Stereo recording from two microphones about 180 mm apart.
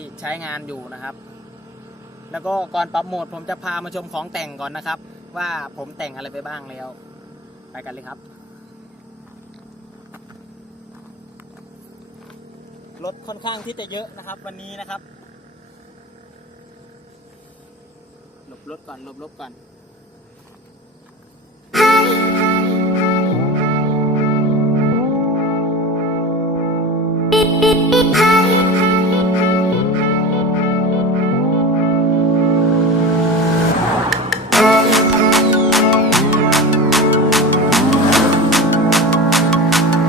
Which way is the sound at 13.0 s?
20° left (ahead or behind).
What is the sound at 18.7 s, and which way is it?
Speech, centre (ahead or behind).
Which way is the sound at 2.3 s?
5° right (ahead or behind).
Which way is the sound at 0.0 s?
5° right (ahead or behind).